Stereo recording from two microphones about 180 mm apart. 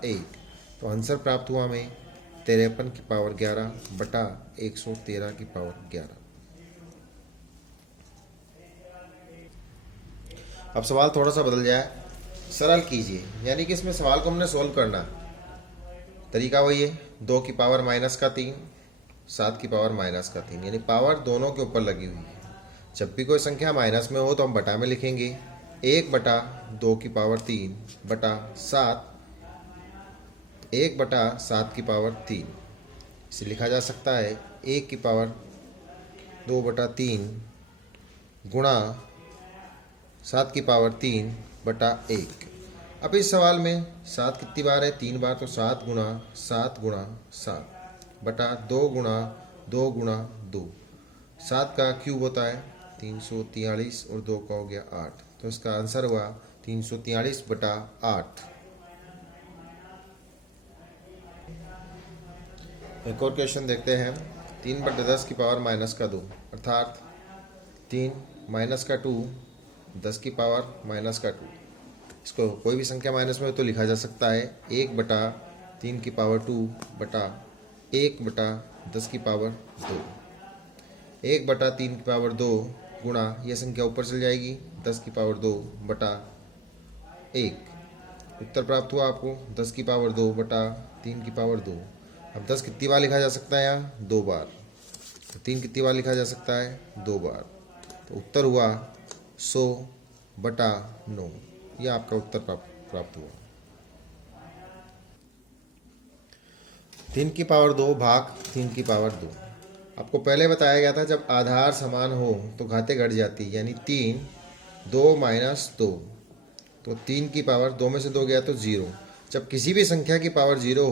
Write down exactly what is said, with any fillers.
एक। तो आंसर प्राप्त हुआ हमें तिरपन की पावर ग्यारह बटा एक सौ तेरह की पावर ग्यारह। अब सवाल थोड़ा सा बदल जाए, सरल कीजिए, यानी कि इसमें सवाल को हमने सोल्व करना। तरीका वही है, दो की पावर माइनस का तीन, सात की पावर माइनस का तीन, यानी पावर दोनों के ऊपर लगी हुई है। जब भी कोई संख्या माइनस में हो तो हम बटा में लिखेंगे, एक बटा दो की पावर तीन बटा सात, एक बटा सात की पावर तीन। इसे लिखा जा सकता है एक की पावर दो बटा तीन गुणा सात की पावर तीन बटा एक। अब इस सवाल में सात कितनी बार है, तीन बार, तो सात गुणा सात गुणा सात बटा दो गुणा दो गुणा दो। सात का क्यूब होता है तीन सौ तियालीस और दो का हो गया आठ, तो इसका आंसर हुआ तीन सौ तियालीस बटा आठ। एक और क्वेश्चन देखते हैं, तीन बटे दस की पावर माइनस का दो, अर्थात तीन माइनस का टू, दस की पावर माइनस का टू। इसको कोई भी संख्या माइनस में हो तो लिखा जा सकता है एक बटा तीन की पावर टू बटा एक बटा दस की पावर दो। एक बटा तीन की पावर दो गुणा यह संख्या ऊपर चल जाएगी दस की पावर दो बटा एक। उत्तर प्राप्त हुआ आपको दस की पावर दो बटा तीन की पावर दो। अब दस कितनी बार लिखा जा सकता है, यहाँ दो बार, तो तीन कितनी बार लिखा जा सकता है, दो बार। तो उत्तर हुआ सौ बटा नौ, यह आपका उत्तर प्राप्त हुआ। तीन की पावर दो भाग तीन की पावर दो। आपको पहले बताया गया था जब आधार समान हो तो घातें घट जाती, यानी तीन दो माइनस दो, तो तीन की पावर दो में से दो गया तो जीरो। जब किसी भी संख्या की पावर जीरो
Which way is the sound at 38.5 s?
60° right (ahead or behind).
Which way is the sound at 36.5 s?
60° right (ahead or behind).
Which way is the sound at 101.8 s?
60° right (ahead or behind).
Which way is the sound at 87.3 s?
60° right (ahead or behind).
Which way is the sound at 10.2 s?
40° right (ahead or behind).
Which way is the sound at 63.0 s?
35° right (ahead or behind).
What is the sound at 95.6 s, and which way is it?
Speech, 60° right (ahead or behind).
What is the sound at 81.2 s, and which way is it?
Speech, 65° right (ahead or behind).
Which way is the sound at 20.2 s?
60° right (ahead or behind).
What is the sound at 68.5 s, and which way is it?
Speech, 60° right (ahead or behind).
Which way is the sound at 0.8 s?
60° right (ahead or behind).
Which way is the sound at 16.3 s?
60° right (ahead or behind).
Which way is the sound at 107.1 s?
50° right (ahead or behind).